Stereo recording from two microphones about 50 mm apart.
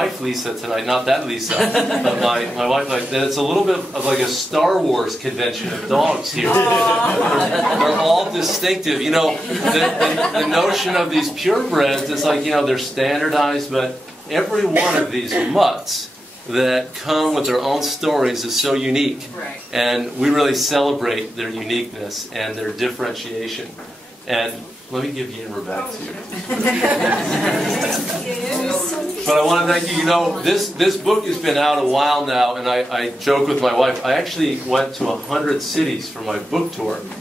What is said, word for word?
wife Lisa tonight, not that Lisa, but my, my wife, like, that it's a little bit of like a Star Wars convention of dogs here. They're, they're all distinctive. You know, the, the, the notion of these purebreds is like, you know, they're standardized, but every one of these mutts that come with their own stories is so unique. Right. And we really celebrate their uniqueness and their differentiation. And let me give Yinra back to you. But I want to thank you. You know, this, this book has been out a while now, and I, I joke with my wife, I actually went to a hundred cities for my book tour.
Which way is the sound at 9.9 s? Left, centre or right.
Centre.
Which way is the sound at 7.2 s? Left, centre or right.
Centre.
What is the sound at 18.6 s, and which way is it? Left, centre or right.
Speech, centre.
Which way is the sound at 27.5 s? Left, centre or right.
Centre.